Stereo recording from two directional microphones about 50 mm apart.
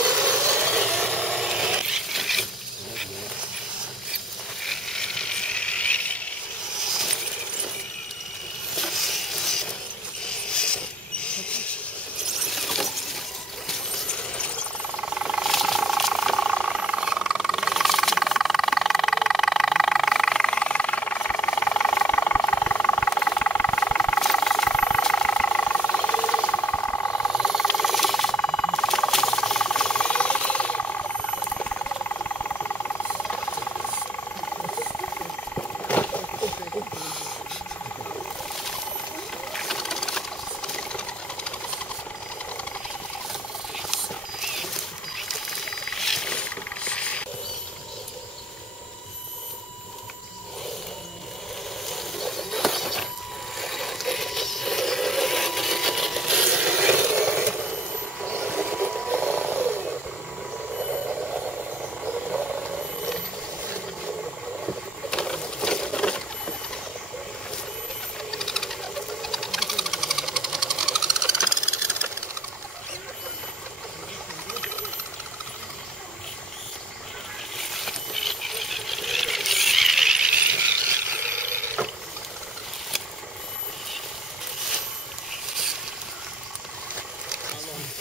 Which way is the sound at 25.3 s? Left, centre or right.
Left.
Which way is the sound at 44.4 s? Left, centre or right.
Centre.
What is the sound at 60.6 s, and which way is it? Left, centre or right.
Reversing beeps, centre.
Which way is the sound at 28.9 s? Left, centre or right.
Centre.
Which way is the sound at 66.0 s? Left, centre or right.
Centre.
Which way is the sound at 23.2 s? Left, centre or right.
Left.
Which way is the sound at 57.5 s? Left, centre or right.
Centre.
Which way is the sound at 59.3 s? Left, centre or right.
Left.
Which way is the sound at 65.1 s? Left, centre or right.
Centre.